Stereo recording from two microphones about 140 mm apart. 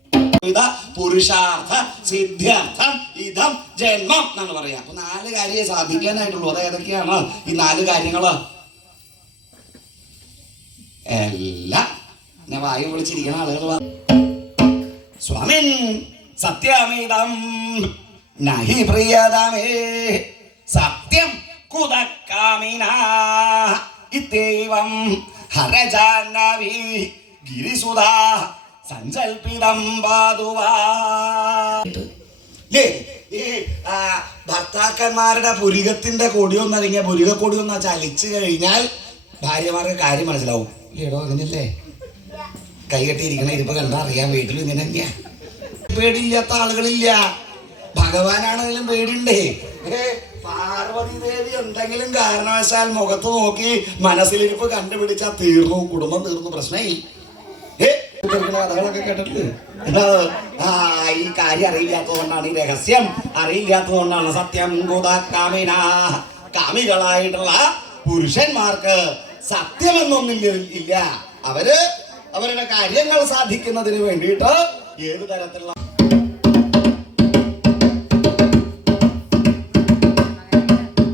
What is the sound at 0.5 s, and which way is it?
A man's voice, 60° right (ahead or behind).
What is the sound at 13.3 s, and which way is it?
A man's voice, 60° right (ahead or behind).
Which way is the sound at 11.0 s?
60° right (ahead or behind).